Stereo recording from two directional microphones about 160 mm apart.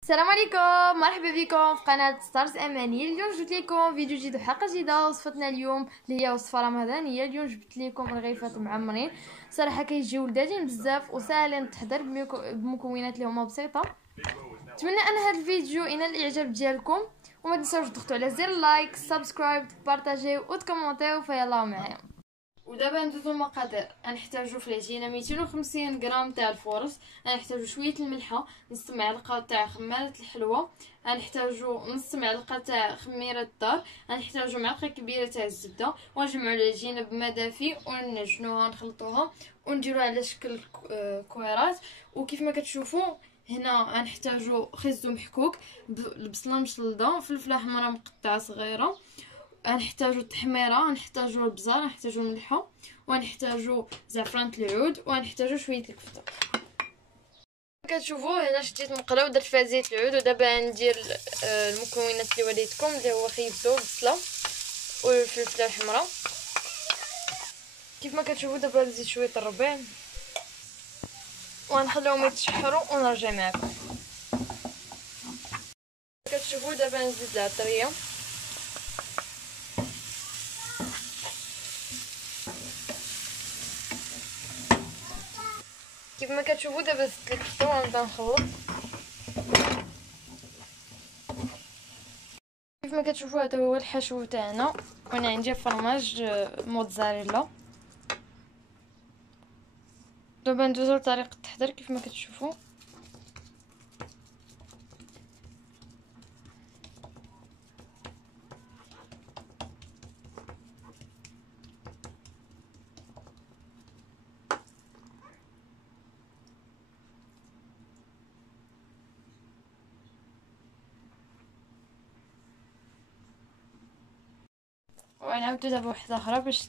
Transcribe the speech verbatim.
السلام عليكم، مرحبا بكم في قناه ستارز اماني. اليوم جبت لكم فيديو جديد وحلقه جديده. وصفتنا اليوم اللي هي وصفه رمضانيه. اليوم جبت لكم رغيفات معمرين، صراحه كيجيو لذاذين بزاف وساهلين التحضير بمكونات اللي هما بسيطه. نتمنى ان هذا الفيديو ينال الاعجاب ديالكم، وما تنساوش تضغطوا على زر لايك، سبسكرايب، بارطاجيو وتكومونتيو. فيلا معايا. ودابا ندوزو المقادير. غنحتاجو في العجينه مئتين وخمسين غرام تاع الفورص، غنحتاجو شويه الملحه، نص معلقه تاع خميره الحلوه، غنحتاجو نص معلقه تاع خميره الدار، غنحتاجو معلقه كبيره تاع الزبده. ونجمعوا العجينه بما دافي ونعجنوها نخلطوها ونديروها على شكل كويرات. وكيف ما كتشوفوا هنا غنحتاجو خيزو محكوك، البصله مشلضه، فلفله حمراء مقطعه صغيره، غنحتاجو التحميره، غنحتاجو البزار، غنحتاجو الملحه، وغنحتاجو زعفران العود، وغنحتاجو شويه الكفته. كتشوفوا هنا شديت مقله ودرت فيها زيت العود. ودابا ندير المكونات اللي وريتكم اللي هو خيزو، البصله والفلفله الحمراء. كيف ما كتشوفوا دابا نزيد شويه الربيع ونخليهم يتشحروا ونرجع معكم. كتشوفوا دابا نزيد العطريه، كيف ما كتشوفوا دابا زدت الكفته ونبدا نخلط. كيف ما كتشوفوا هذا هو الحشو تاعنا. وانا عندي فرماج موتزاريلا. دابا ندوزو لطريقه التحضير. كيف ما كتشوفوا وغنعاودو دابا وحده اخرى باش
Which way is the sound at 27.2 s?
35° left (ahead or behind).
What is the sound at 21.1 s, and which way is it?
Speech, 5° right (ahead or behind).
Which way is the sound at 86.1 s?
15° left (ahead or behind).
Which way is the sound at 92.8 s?
5° left (ahead or behind).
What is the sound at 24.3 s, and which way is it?
A woman's voice, 35° left (ahead or behind).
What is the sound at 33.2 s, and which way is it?
A woman's voice, 35° left (ahead or behind).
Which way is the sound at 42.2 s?
45° left (ahead or behind).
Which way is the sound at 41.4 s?
35° left (ahead or behind).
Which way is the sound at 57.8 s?
Centre (ahead or behind).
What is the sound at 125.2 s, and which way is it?
A woman's voice, 10° left (ahead or behind).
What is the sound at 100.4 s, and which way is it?
Speech, 5° left (ahead or behind).